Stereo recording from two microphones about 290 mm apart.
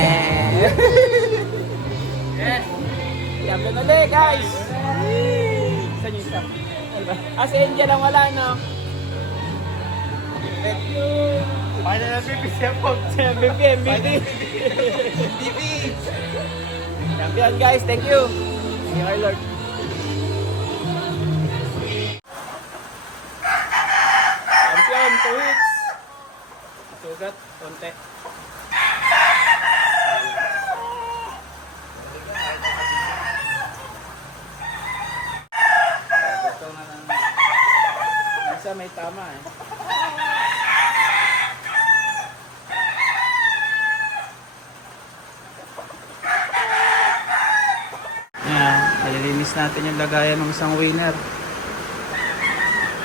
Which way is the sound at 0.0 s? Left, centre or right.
Centre.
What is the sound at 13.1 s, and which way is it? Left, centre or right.
Speech, right.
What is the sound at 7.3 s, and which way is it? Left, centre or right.
Speech, centre.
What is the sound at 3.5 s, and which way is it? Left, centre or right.
Speech, centre.